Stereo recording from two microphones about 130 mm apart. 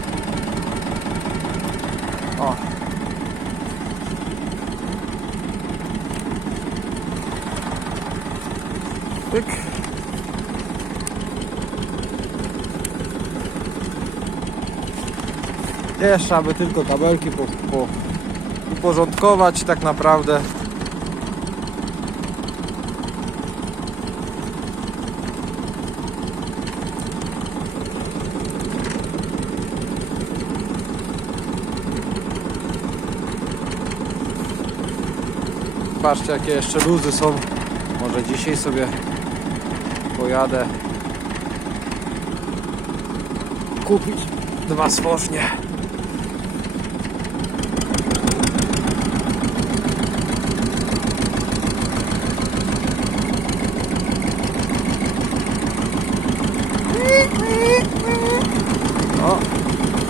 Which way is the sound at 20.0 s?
5° left (ahead or behind).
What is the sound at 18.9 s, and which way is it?
Speech, centre (ahead or behind).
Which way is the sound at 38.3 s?
Centre (ahead or behind).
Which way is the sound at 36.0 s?
Centre (ahead or behind).